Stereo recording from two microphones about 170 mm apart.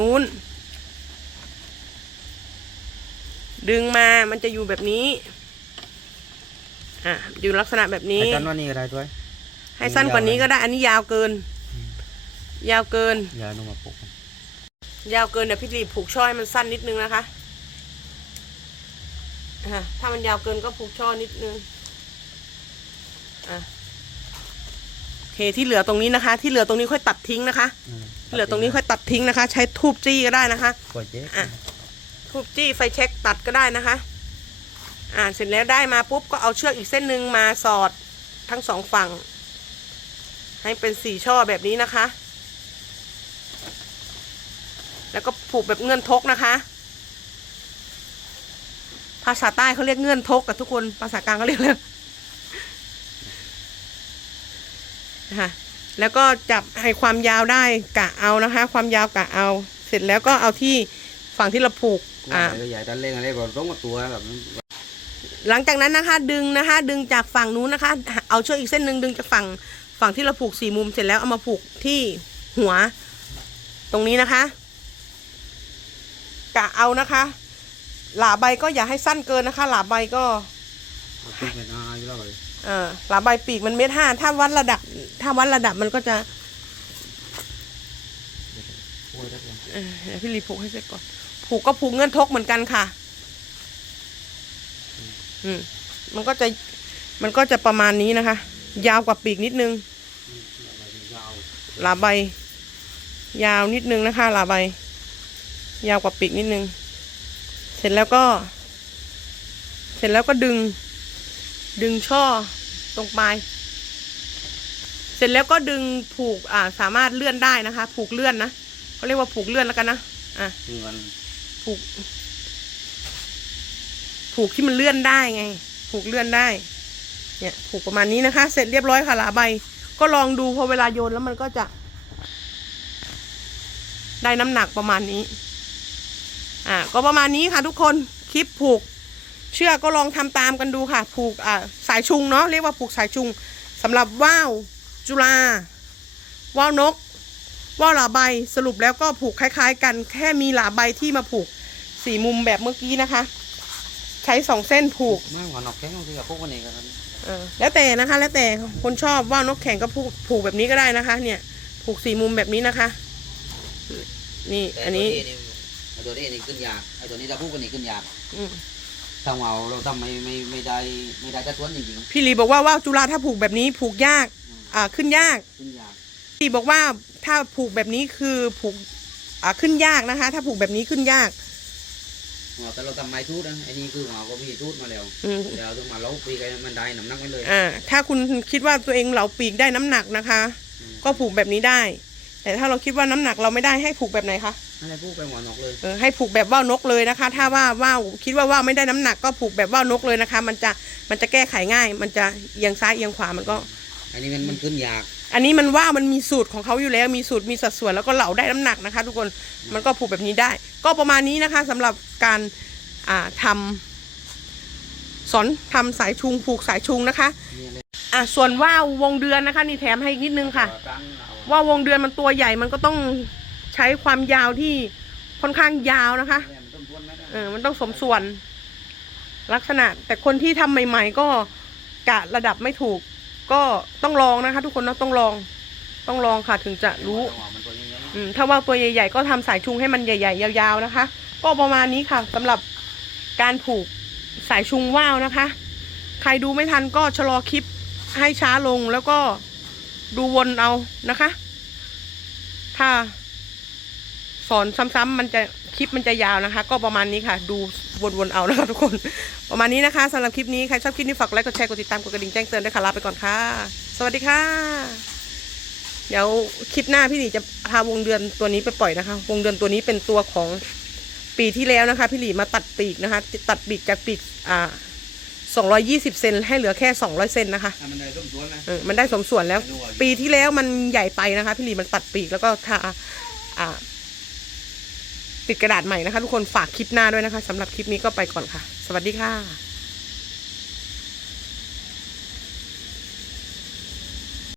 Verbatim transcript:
นู้นดึงมามันจะอยู่แบบนี้อ่ะอยู่ลักษณะแบบนี้ให้สั้นกว่านี้ก็ได้ด้วยให้สั้นกว่านี้ก็ได้อันนี้ยาวเกินยาวเกินยาวลงมาปกยาวเกินเดี๋ยวพี่รีบผูกช่อให้มันสั้นนิดนึงนะคะอ่ะถ้ามันยาวเกินก็ผูกช่อนิดนึงอ่ะโอเคที่เหลือตรงนี้นะคะที่เหลือตรงนี้ค่อยตัดทิ้งนะคะที่เหลือตรงนี้ค่อยตัดทิ้งนะคะใช้ทูบจี้ก็ได้นะคะอ่ะทูบจี้ไฟเช็คตัดก็ได้นะคะอ่าเสร็จแล้วได้มาปุ๊บก็เอาเชือกอีกเส้นหนึ่งมาสอดทั้งสองฝั่งให้เป็นสี่ช่อแบบนี้นะคะแล้วก็ผูกแบบเงื่อนทกนะคะภาษาใต้เขาเรียกเงื่อนทกกับทุกคนภาษากลางเขาเรียกเลยนะคะแล้วก็จับให้ความยาวได้กะเอานะคะความยาวกะเอาเสร็จแล้วก็เอาที่ฝั่งที่เราผูกอ่าใหญ่ตันเล่งอะไรก็ต้องมาตัวแบบหลังจากนั้นนะคะดึงนะคะดึงจากฝั่งนู้นนะคะเอาเชือกอีกเส้นหนึ่งดึงจากฝั่งฝั่งที่เราผูกสี่มุมเสร็จแล้วเอามาผูกที่หัวตรงนี้นะคะกะเอานะคะหลาใบก็อย่าให้สั้นเกินนะคะหลาใบก็เออหลาใบปีกมันเมตรห้าถ้าวัดระดับถ้าวัดระดับมันก็จะเออพี่รีผูกให้เสร็จก่อนผูกก็ผูกเงื่อนทกเหมือนกันค่ะอืมมันก็จะมันก็จะประมาณนี้นะคะยาวกว่าปีกนิดนึงหลาใบยาวนิดนึงนะคะหลาใบยาวกว่าปีกนิดนึงเสร็จแล้วก็เสร็จแล้วก็ดึงดึงช่อตรงปลายเสร็จแล้วก็ดึงผูกอ่าสามารถเลื่อนได้นะคะผูกเลื่อนนะเขาเรียกว่าผูกเลื่อนแล้วกันนะอ่ะผูกผูกที่มันเลื่อนได้ไงผูกเลื่อนได้เนี่ยผูกประมาณนี้นะคะเสร็จเรียบร้อยค่ะหลาใบก็ลองดูพอเวลาโยนแล้วมันก็จะได้น้ำหนักประมาณนี้อ่าก็ประมาณนี้ค่ะทุกคนคลิปผูกเชือกก็ลองทำตามกันดูค่ะผูกอ่าสายชุงเนาะเรียกว่าผูกสายชุงสำหรับว่าวจุฬาว่าวนกว่าวหลาใบสรุปแล้วก็ผูกคล้ายๆกันแค่มีหลาใบที่มาผูกสี่มุมแบบเมื่อกี้นะคะใช้สองเส้นผูกมากกว่านกแข็งที่กับพวกวันนี้กันเออแล้วแต่นะคะแล้วแต่คนชอบว่านกแข็งก็ผูกผูกแบบนี้ก็ได้นะคะเนี่ยผูกสี่มุมแบบนี้นะคะนี่อันนี้ไอตัวนี้นี่ขึ้นยากไอตัวนี้เราพูดกันนี่ขึ้นยากทำเอาเราทำไม่ไม่ไม่ได้ไม่ได้จะทวนจริงๆพี่ลีบอกว่าว่าวจุฬาถ้าผูกแบบนี้ผูกยากอ่าขึ้นยากขึ้นยากพี่บอกว่าถ้าผูกแบบนี้คือผูกอ่าขึ้นยากนะคะถ้าผูกแบบนี้ขึ้นยากแต่เราทำไม้ทูดนะไอ้นี่คือหัวก็พี่ทูดมาแล้วเดี๋ยวต้องมาเล้าปีกมันได้น้ำหนักไม่เลยอ่าถ้าคุณคิดว่าตัวเองเหลาปีกได้น้ำหนักนะคะก็ผูกแบบนี้ได้แต่ถ้าเราคิดว่าน้ำหนักเราไม่ได้ให้ผูกแบบไหนคะให้ผูกแบบหัวนกเลยเออให้ผูกแบบว่าวนกเลยนะคะถ้าว่าว่าวคิดว่าว่าวไม่ได้น้ำหนักก็ผูกแบบว่าวนกเลยนะคะมันจะมันจะแก้ไขง่ายมันจะเอียงซ้ายเอียงขวามันก็อันนี้มันมันขึ้นยากอันนี้มันว่ามันมีสูตรของเขาอยู่แล้วมีสูตรมีสัดส่วนแล้วก็เหลาได้น้ำหนักนะคะทุกคนมันก็ผูกแบบนี้ได้ก็ประมาณนี้นะคะสำหรับการอ่าทำสอนทำสายชุงผูกสายชุงนะคะอ่าส่วนว่าววงเดือนนะคะนี่แถมให้อีกนิดนึงค่ะว่าววงเดือนมันตัวใหญ่มันก็ต้องใช้ความยาวที่ค่อนข้างยาวนะคะเออมันต้องสมส่วนลักษณะแต่คนที่ทำใหม่ๆก็กะระดับไม่ถูกก็ต้องลองนะคะทุกคนนะต้องลองต้องลองค่ะถึงจะรู้อืมถ้าว่าตัวใหญ่ๆก็ทำสายชุงให้มันใหญ่ๆยาวๆนะคะก็ประมาณนี้ค่ะสำหรับการผูกสายชุงว่าวนะคะใครดูไม่ทันก็ชะลอคลิปให้ช้าลงแล้วก็ดูวนเอานะคะถ้าสอนซ้ำๆมันจะคลิปมันจะยาวนะคะก็ประมาณนี้ค่ะดูวนๆเอานะคะทุกคนประมาณนี้นะคะสำหรับคลิปนี้ใครชอบคลิปนี้ฝากไลค์กดแชร์กดติดตามกดกระดิ่งแจ้งเตือนด้วยค่ะลาไปก่อนค่ะสวัสดีค่ะเดี๋ยวคลิปหน้าพี่หลีจะพาวงเดือนตัวนี้ไปปล่อยนะคะวงเดือนตัวนี้เป็นตัวของปีที่แล้วนะคะพี่หลีมาตัดปีกนะคะตัดปีกจากปีกอ่าสองร้อยยี่สิบเซนให้เหลือแค่สองร้อยเซนนะคะมันได้สมส่วนนะเออมันได้สมส่วนแล้วปีที่แล้วมันใหญ่ไปนะคะพี่หลีมันตัดปีกแล้วก็ทาอ่าติดกระดาษใหม่นะคะทุกคนฝากคลิปหน้าด้วยนะคะสำหรับคลิปนี้ก็ไปก่อนค่ะสวัสดีค่ะ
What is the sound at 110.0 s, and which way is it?
Speech, 10° right (ahead or behind).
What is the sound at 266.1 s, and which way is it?
Cricket, centre (ahead or behind).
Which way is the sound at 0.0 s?
15° right (ahead or behind).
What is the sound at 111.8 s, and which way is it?
Speech, centre (ahead or behind).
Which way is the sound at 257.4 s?
5° left (ahead or behind).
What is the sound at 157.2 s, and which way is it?
Speech, 5° right (ahead or behind).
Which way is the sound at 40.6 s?
10° left (ahead or behind).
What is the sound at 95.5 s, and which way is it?
Speech, 10° right (ahead or behind).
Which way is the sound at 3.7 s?
Centre (ahead or behind).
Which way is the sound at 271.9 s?
Centre (ahead or behind).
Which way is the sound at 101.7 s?
Centre (ahead or behind).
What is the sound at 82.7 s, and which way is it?
Speech, 5° right (ahead or behind).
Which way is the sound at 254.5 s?
5° right (ahead or behind).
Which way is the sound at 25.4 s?
10° right (ahead or behind).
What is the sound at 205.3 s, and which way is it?
A man's voice, 5° right (ahead or behind).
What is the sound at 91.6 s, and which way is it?
Speech, centre (ahead or behind).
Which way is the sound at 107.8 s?
5° right (ahead or behind).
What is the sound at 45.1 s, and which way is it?
Speech, 10° left (ahead or behind).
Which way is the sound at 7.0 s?
5° right (ahead or behind).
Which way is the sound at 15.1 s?
10° left (ahead or behind).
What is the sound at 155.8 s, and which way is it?
Speech, 45° right (ahead or behind).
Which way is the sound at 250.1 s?
Centre (ahead or behind).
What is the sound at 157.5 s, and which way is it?
Speech, 25° right (ahead or behind).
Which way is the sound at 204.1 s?
85° right.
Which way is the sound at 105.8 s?
5° right (ahead or behind).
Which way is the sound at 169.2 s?
60° right (ahead or behind).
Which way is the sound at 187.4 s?
5° right (ahead or behind).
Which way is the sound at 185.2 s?
Centre (ahead or behind).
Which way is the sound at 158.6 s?
15° right (ahead or behind).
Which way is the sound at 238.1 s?
10° right (ahead or behind).